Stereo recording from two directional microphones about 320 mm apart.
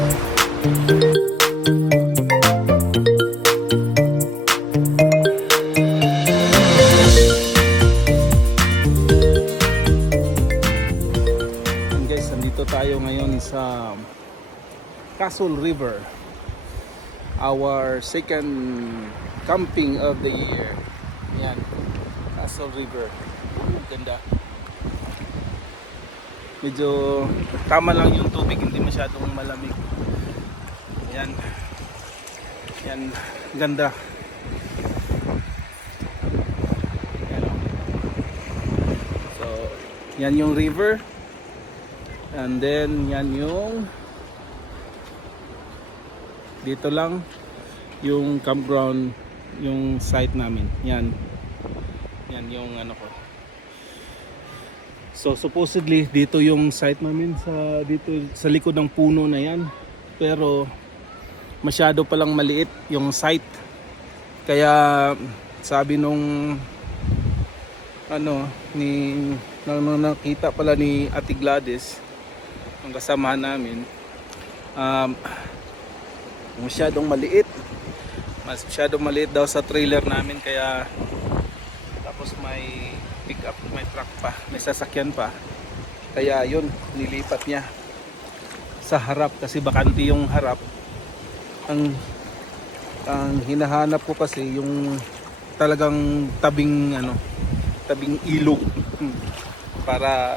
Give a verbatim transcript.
Tayo ngayon sa Castle River, our second camping of the year. Yan, Castle River. Ooh, ganda. Medyo tama lang yung tubig, hindi masyadong malamig. Yan, yan, ganda. Yan. So, yan yung river. And then yan yung dito lang yung campground, yung site namin. Yan. Yan yung ano ko. So supposedly dito yung site namin sa dito sa likod ng puno na yan. Pero masyado pa lang maliit yung site. Kaya sabi nung ano ni nang nakita pala ni Ate Gladys, ang kasamahan namin, um, masyadong maliit masyadong maliit daw sa trailer namin, kaya tapos may pick up, may truck pa, may sasakyan pa, kaya yun, nilipat niya sa harap kasi bakante yung harap. Ang ang hinahanap ko kasi yung talagang tabing ano, tabing ilog para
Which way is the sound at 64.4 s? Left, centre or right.
Centre.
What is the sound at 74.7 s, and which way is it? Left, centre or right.
Speech, centre.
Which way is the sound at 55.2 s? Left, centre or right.
Right.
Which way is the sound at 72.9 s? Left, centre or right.
Centre.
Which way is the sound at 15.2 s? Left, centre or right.
Centre.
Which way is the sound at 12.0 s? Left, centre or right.
Centre.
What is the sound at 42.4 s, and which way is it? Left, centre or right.
Speech, centre.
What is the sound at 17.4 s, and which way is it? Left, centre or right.
Speech, centre.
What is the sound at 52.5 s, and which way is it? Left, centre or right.
Speech, centre.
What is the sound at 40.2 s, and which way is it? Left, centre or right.
Speech, centre.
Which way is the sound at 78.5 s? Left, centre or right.
Centre.